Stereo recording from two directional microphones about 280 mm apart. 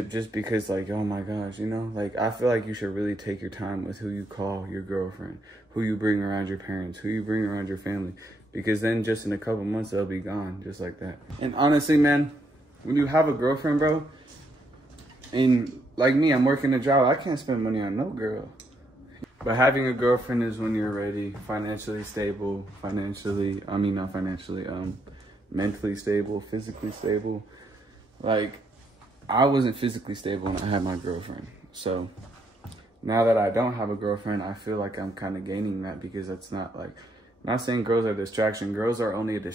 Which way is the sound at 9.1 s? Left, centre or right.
Centre.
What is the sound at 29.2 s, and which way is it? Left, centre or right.
Speech, centre.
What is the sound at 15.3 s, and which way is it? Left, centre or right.
Speech, centre.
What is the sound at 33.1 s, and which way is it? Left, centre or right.
Speech, centre.